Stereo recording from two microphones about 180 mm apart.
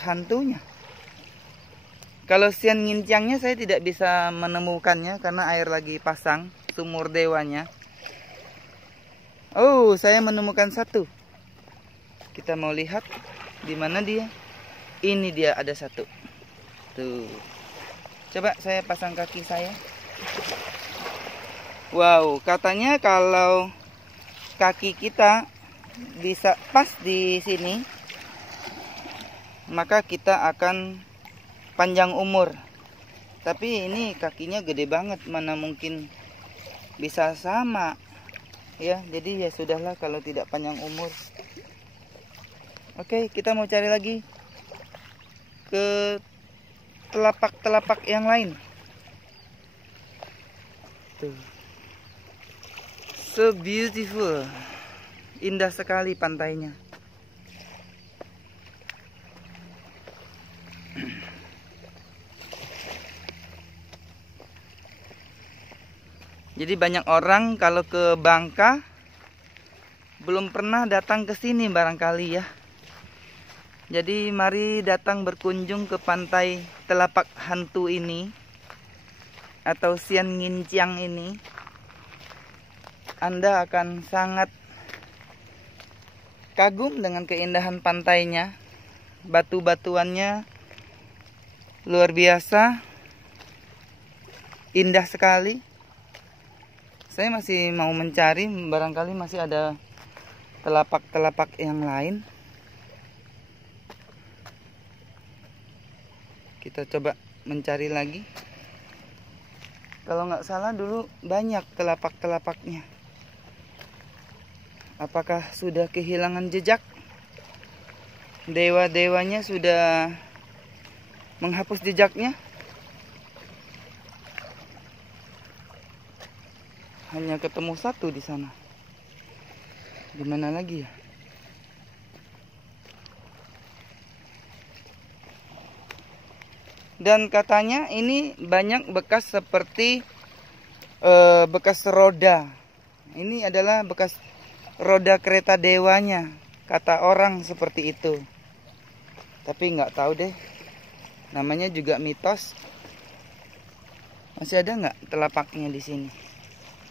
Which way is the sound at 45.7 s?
Centre (ahead or behind).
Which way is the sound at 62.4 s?
35° left (ahead or behind).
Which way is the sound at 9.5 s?
20° left (ahead or behind).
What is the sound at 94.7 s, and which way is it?
Speech, 15° left (ahead or behind).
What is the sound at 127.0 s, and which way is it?
Speech, 10° right (ahead or behind).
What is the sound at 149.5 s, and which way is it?
Speech, 20° left (ahead or behind).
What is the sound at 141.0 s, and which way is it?
Speech, 20° left (ahead or behind).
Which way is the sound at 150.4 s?
50° left (ahead or behind).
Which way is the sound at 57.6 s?
45° left (ahead or behind).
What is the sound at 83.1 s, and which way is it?
Speech, 5° left (ahead or behind).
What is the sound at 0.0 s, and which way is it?
Speech, 15° left (ahead or behind).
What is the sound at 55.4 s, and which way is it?
Speech, 5° left (ahead or behind).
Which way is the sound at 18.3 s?
5° left (ahead or behind).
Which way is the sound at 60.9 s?
10° right (ahead or behind).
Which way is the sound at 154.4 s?
20° left (ahead or behind).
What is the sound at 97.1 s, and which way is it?
Speech, 15° left (ahead or behind).